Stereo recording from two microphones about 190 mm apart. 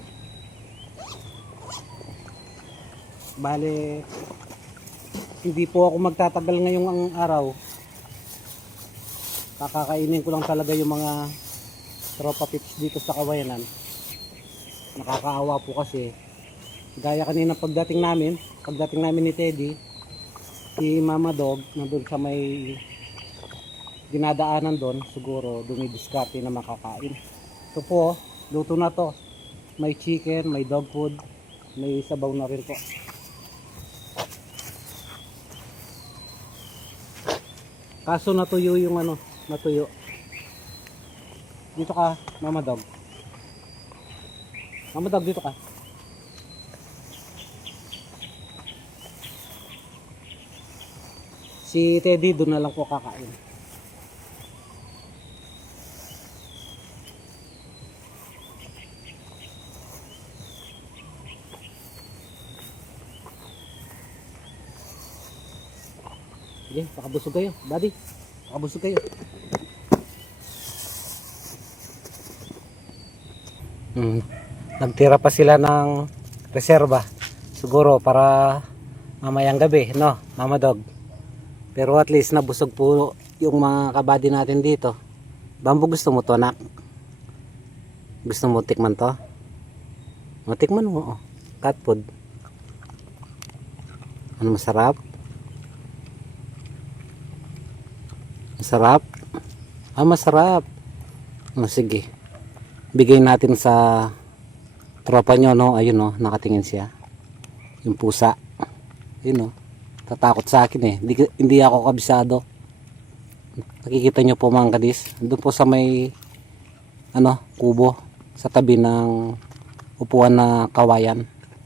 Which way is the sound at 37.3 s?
Centre (ahead or behind).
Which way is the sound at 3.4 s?
15° left (ahead or behind).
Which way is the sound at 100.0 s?
20° right (ahead or behind).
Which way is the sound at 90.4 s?
15° right (ahead or behind).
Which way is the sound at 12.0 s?
Centre (ahead or behind).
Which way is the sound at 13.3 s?
15° left (ahead or behind).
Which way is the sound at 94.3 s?
20° right (ahead or behind).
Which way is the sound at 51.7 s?
15° left (ahead or behind).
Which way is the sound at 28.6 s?
15° left (ahead or behind).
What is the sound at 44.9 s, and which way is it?
Speech, 5° left (ahead or behind).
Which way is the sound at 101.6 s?
20° right (ahead or behind).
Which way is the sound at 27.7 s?
Centre (ahead or behind).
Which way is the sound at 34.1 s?
Centre (ahead or behind).